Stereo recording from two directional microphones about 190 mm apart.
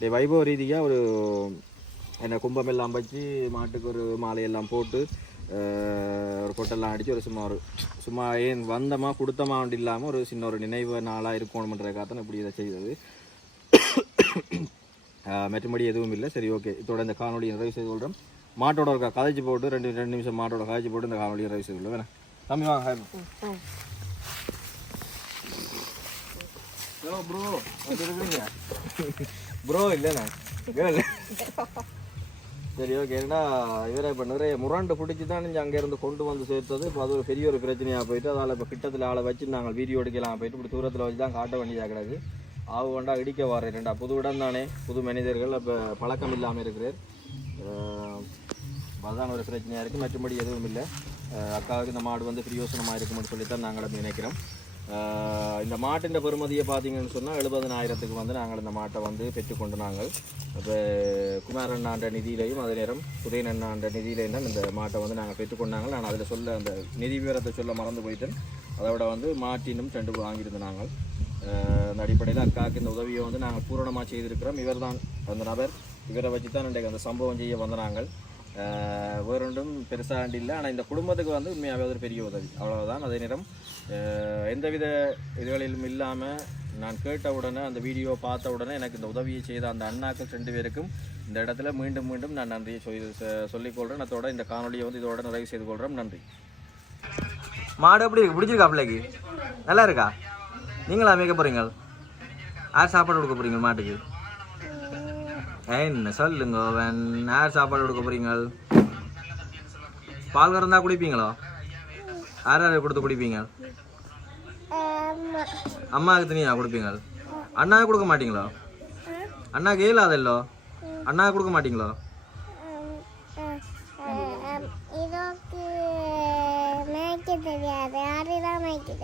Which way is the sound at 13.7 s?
5° left (ahead or behind).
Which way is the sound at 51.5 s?
Centre (ahead or behind).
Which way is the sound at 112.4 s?
5° right (ahead or behind).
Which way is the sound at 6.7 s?
10° left (ahead or behind).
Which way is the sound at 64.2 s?
25° left (ahead or behind).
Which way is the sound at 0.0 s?
15° left (ahead or behind).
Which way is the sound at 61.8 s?
5° left (ahead or behind).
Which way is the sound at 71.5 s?
5° left (ahead or behind).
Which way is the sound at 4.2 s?
15° left (ahead or behind).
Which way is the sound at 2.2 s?
15° left (ahead or behind).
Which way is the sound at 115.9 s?
Centre (ahead or behind).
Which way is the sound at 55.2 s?
10° left (ahead or behind).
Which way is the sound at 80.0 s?
5° left (ahead or behind).